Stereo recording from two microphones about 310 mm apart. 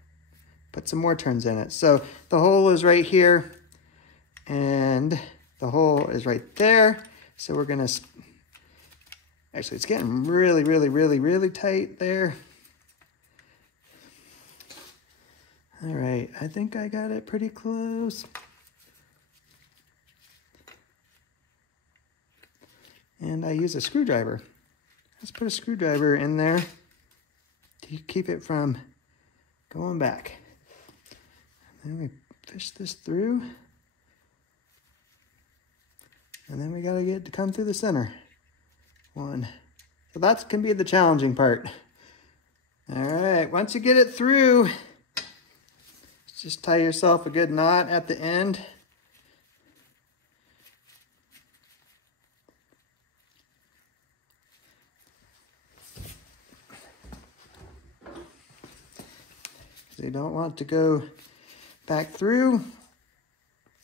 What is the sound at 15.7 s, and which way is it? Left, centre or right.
Speech, centre.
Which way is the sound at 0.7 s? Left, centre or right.
Left.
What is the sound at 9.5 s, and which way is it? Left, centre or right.
Speech, left.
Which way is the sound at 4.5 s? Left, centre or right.
Left.